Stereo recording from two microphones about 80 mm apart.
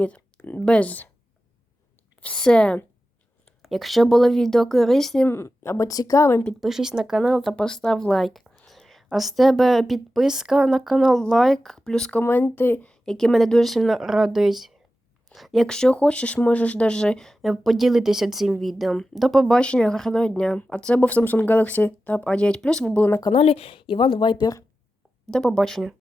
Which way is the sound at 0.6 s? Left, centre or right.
Centre.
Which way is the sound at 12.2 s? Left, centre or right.
Left.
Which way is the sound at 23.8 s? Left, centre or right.
Left.